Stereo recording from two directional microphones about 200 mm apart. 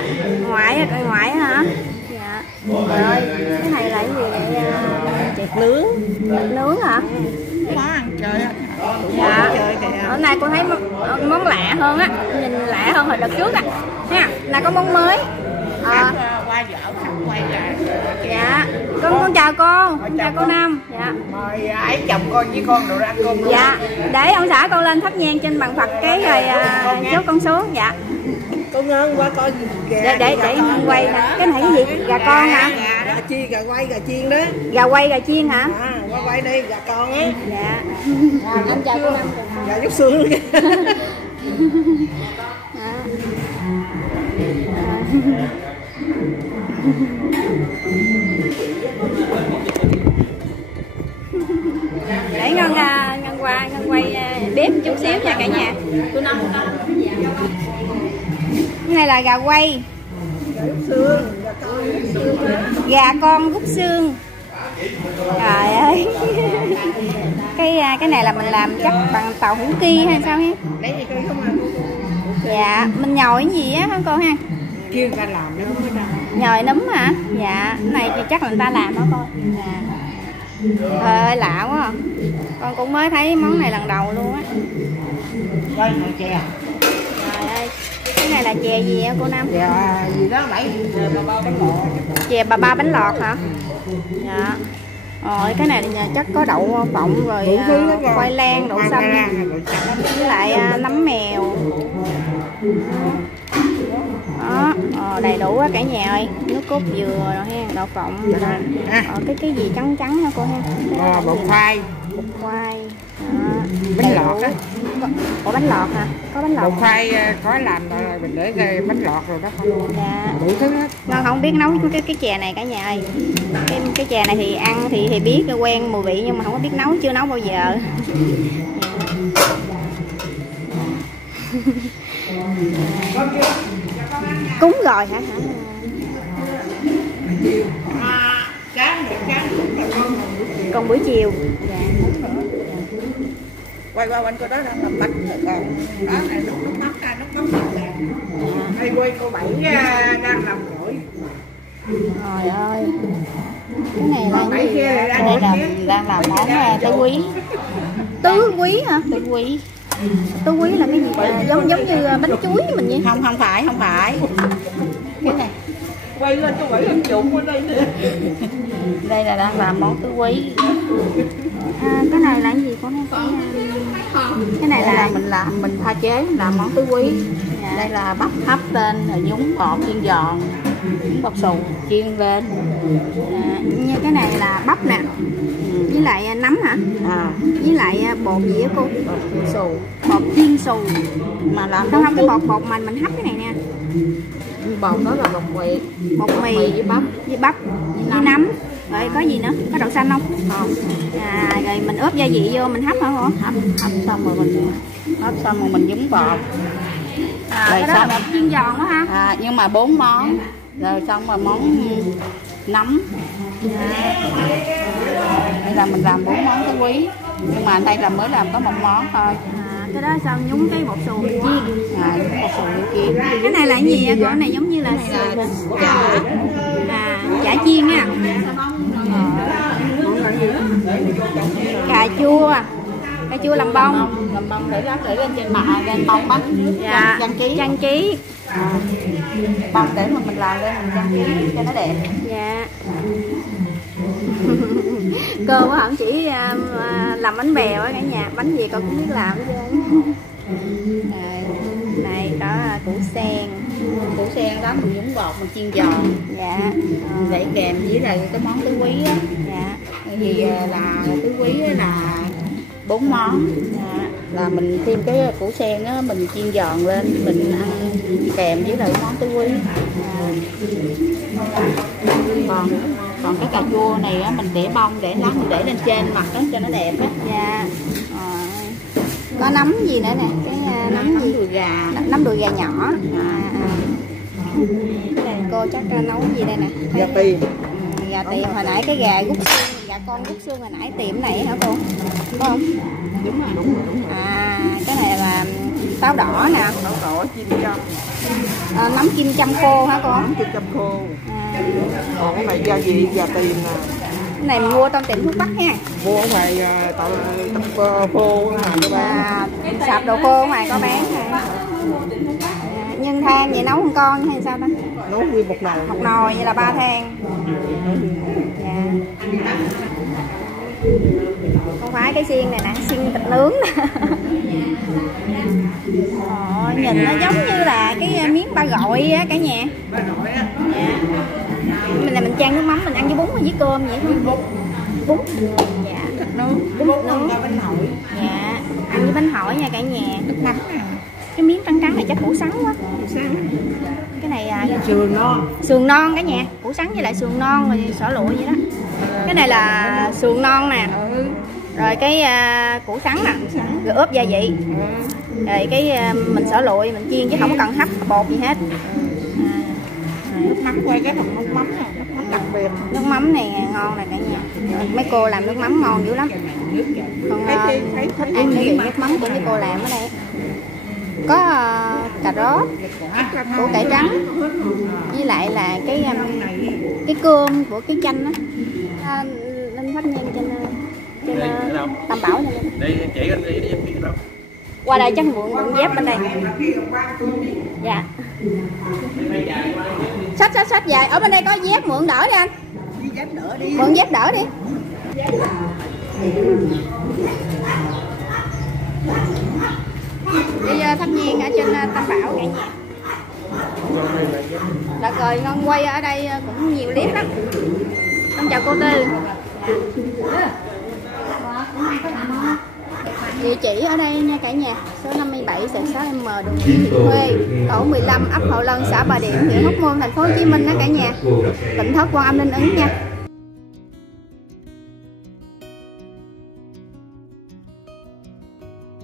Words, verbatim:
Ngoại hả? Coi ngoại hả? Dạ. Trời ơi, cái này là cái gì vậy? Thịt nướng. Thịt nướng hả? Món ăn chơi á. Dạ. Hôm nay cô thấy món lạ hơn á, nhìn lạ hơn hồi đợt trước á. Nha, là có món mới. À. Qua vợ khách quay lại. Dạ. Con con chào cô, con chào cô Năm. Dạ. Mời ấy chồng con với con đồ ra ăn cơm luôn. Dạ. Để ông xã con lên thắp nhang trên bàn Phật cái rồi chốt con xuống. Dạ. Cô Ngân qua coi gà. Để để để quay nè. Cái này cái gì? Gà con hả? Gà chiên, gà quay, gà chiên đó. Gà quay, gà chiên hả? À, qua quay đi, gà con á. Dạ. À, anh chào cô Năm. Gà giúp xương luôn kìa. Để Ngân Ngân qua Ngân quay bếp chút xíu nha cả nhà. Cô Năm cái này là gà quay, gà con rút xương. Trời ơi. Cái cái này là mình làm chắc bằng tàu hủ ki hay sao ha? Dạ, mình nhồi cái gì á hả cô ha? Kêu người ta làm nó mới ra. Nhồi nấm hả? Dạ, cái này thì chắc là người ta làm đó coi. Dạ. Trời ơi lạ quá à. Con cũng mới thấy món này lần đầu luôn á. Coi nồi chè. Trời ơi, cái này là chè gì á cô Năm? Dạ, gì đó bảy bà ba bánh lọt. Chè bà ba bánh lọt hả? Dạ. Rồi cái này là chắc có đậu phộng rồi uh, khoai lang, đậu xanh với lại uh, nấm mèo. Đó, ờ, đầy đủ á cả nhà ơi, nước cốt dừa rồi ha, đậu phộng, rồi ờ, cái cái gì trắng trắng ha cô ha. Bột khoai. Bột khoai. Đó, bánh lọt á. Ủa bánh lọt hả? Có bánh lọt. Bột khoai có làm rồi mình để cái bánh lọt rồi đó không? Dạ. Đủ thứ hết. Ngon không biết nấu cái cái chè này cả nhà ơi. Cái cái chè này thì ăn thì thì biết quen mùi vị nhưng mà không có biết nấu, chưa nấu bao giờ. Cúng rồi hả hả? Còn buổi chiều. Dạ. Quay qua quanh cô đó đang làm bánh rồi còn đó là nước nước mắm ra nước mắm nè. Hay quay cô Bảy đang làm gỏi. Trời ơi. Cái này là gì? Cái này là đang làm món tứ quý. Tứ quý hả? Tứ quý. Tứ quý là cái gì? À, giống giống như bánh chuối mình vậy. Không không phải, không phải. Cái này. Quay lên cô Bảy làm trụng ở đây nè. Đây là đang làm món tứ quý. À, cái này là cái gì con? Cái, cái này là, là mình làm mình pha chế làm món tứ quý. Dạ. Đây là bắp hấp lên rồi nhúng bột chiên giòn, nhúng bột xù chiên lên. À, như cái này là bắp nè, ừ. Với lại nấm hả? À. Với lại bột gì á cô? Bột chiên xù. Bột chiên xù. Mà làm không không cái bột bột mà mình hấp cái này nè. Bột đó là bột mì. Bột mì với bắp, với bắp, với nấm. Rồi có gì nữa? Có đậu xanh không? Không. À, rồi mình ướp gia vị vô mình hấp hả hả? Hấp, hấp xong rồi mình hấp xong rồi mình nhúng bột. À, rồi cái đó là bột chiên giòn đó ha. À, nhưng mà bốn món. Rồi xong rồi món nấm. À. Đây là mình làm bốn món tứ quý. Nhưng mà đây là mới làm có một món thôi. Cái đó sao nhúng cái bột sùn chiên. À, bột sùn chiên. Cái này là cái gì vậy? Cái này giống như là chả. À, chả chiên nha. Cà chua. Cà chua làm bông. Làm bông để rắc để lên trên bạ, lên bông á. Dạ. Trang trí. Trang trí. À. Bông để mà mình làm lên mình trang trí cho nó đẹp. Dạ. Cô không chỉ uh, làm bánh bèo á cả nhà, bánh gì con cũng biết làm hết trơn. Này đó là củ sen. Củ sen đó mình nhúng bột mình chiên giòn. Dạ. Để kèm với là cái món tứ quý á. Dạ. Vì là tứ quý là bốn món. Dạ. Là mình thêm cái củ sen á mình chiên giòn lên mình ăn kèm với lại món tứ quý. Dạ. Còn còn cái cà chua này á mình để bông để lát mình để lên trên mặt đó cho nó đẹp á. Dạ. Ờ. Có nấm gì nữa nè, cái uh, nấm, nấm gì đùi gà, nấm, nấm đùi gà nhỏ. À, à. Đây, cô chắc nấu gì đây nè? Gà tì. Ừ, gà tì hồi nãy cái gà rút xương, gà con rút xương hồi nãy tiệm này hả cô? Có không? Đúng rồi, đúng rồi, đúng rồi. À, cái này là táo đỏ nè. Táo đỏ kim châm. À, nấm kim châm khô hả cô? Nấm kim châm khô. À. Còn cái này gia vị gà tì nè. Cái này mình mua trong tiệm thuốc Bắc nha. Mua ở ngoài tạo khô ở ngoài các bạn. Sạp đồ khô ở ngoài có bán hả? Nhân than vậy nấu một con hay sao ta? Nấu nguyên một nồi. Một nồi vậy là ba than. Dạ. Không phải cái xiên này nè, xiên thịt nướng nè. Ồ, nhìn nó giống như là cái miếng ba gội á cả nhà. Ba gội á. Dạ. Mình là mình chan nước mắm mình ăn với bún hay với cơm vậy thôi. Bún. Bún. Dạ. Nướng. Bún nướng. Bánh hỏi. Dạ. Ăn với bánh hỏi nha cả nhà. Trắng nè. Cái miếng trắng trắng này chắc củ sắn quá. Củ sắn. Cái này à, sườn non. Sườn non cả nhà. Củ sắn với lại sườn non rồi xỏ lụi vậy đó. Cái này là sườn non nè. Ừ. Rồi cái uh, củ sắn nè. Rồi ướp gia vị. Ừ. Rồi cái uh, mình xỏ lụi mình chiên chứ không có cần hấp bột gì hết. Nước mắm quay cái phần nước mắm này, nước mắm đặc biệt. Nước mắm này ngon này cả nhà. Mấy cô làm nước mắm ngon dữ lắm. Còn uh, thích ăn cái gì nước mắm của mấy cô làm ở đây. Có uh, cà rốt, củ cải trắng, với lại là cái um, cái cơm của cái chanh đó. À, lên phát nhang trên trên uh, Tam Bảo này. Đi chị anh đi đi đâu? Qua đây chắc quận quận dép bên đây. Dạ. Xách xách xách về. Ở bên đây có dép mượn đỡ đi anh. Mượn dép đỡ đi. Đi thắp nhang ở trên Tam Bảo cả nhà. Đợt rồi ngon quay ở đây cũng nhiều clip lắm. Con chào cô Tư. Địa chỉ ở đây nha cả nhà, số năm mươi bảy xẹt sáu M đường Nguyễn Thị Huê, tổ mười lăm ấp Hậu Lân, xã Bà Điểm, huyện Hóc Môn, thành phố Hồ Chí Minh đó cả nhà. Tỉnh thất Quan Âm Linh Ứng nha.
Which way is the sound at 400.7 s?
Centre (ahead or behind).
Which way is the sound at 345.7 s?
5° right (ahead or behind).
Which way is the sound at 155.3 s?
35° left (ahead or behind).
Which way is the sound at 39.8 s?
40° left (ahead or behind).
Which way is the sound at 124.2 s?
5° right (ahead or behind).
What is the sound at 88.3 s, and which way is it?
A woman's voice, 10° right (ahead or behind).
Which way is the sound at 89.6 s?
50° left (ahead or behind).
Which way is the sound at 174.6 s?
15° right (ahead or behind).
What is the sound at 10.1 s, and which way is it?
A woman's voice, 10° right (ahead or behind).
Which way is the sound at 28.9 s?
35° left (ahead or behind).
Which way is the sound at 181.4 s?
45° left (ahead or behind).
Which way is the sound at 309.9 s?
10° right (ahead or behind).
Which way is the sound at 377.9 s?
15° right (ahead or behind).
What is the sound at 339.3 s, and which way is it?
A woman's voice, 10° right (ahead or behind).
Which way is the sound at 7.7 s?
60° left (ahead or behind).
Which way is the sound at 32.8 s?
50° left (ahead or behind).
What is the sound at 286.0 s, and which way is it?
A woman's voice, 25° right (ahead or behind).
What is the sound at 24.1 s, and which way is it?
A woman's voice, 10° right (ahead or behind).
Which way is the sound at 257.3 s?
55° left (ahead or behind).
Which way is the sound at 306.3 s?
40° right (ahead or behind).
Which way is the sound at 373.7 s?
20° right (ahead or behind).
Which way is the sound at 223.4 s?
15° right (ahead or behind).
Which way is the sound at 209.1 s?
45° left (ahead or behind).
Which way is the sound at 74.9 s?
35° left (ahead or behind).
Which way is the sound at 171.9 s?
15° right (ahead or behind).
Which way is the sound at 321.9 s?
15° right (ahead or behind).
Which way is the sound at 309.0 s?
15° right (ahead or behind).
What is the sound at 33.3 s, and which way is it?
Speech, 40° left (ahead or behind).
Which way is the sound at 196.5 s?
25° left (ahead or behind).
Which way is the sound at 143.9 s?
55° right (ahead or behind).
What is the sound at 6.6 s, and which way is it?
A woman's voice, 10° right (ahead or behind).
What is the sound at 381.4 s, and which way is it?
Music, 5° right (ahead or behind).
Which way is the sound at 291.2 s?
20° right (ahead or behind).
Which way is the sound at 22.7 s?
15° right (ahead or behind).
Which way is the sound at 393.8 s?
20° right (ahead or behind).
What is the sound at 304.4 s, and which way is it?
A woman's voice, 10° right (ahead or behind).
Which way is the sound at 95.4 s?
10° right (ahead or behind).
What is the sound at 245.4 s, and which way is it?
A woman's voice, 15° right (ahead or behind).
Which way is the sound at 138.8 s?
50° left (ahead or behind).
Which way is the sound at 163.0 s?
50° left (ahead or behind).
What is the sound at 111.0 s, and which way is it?
A woman's voice, 45° left (ahead or behind).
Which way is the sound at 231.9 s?
10° right (ahead or behind).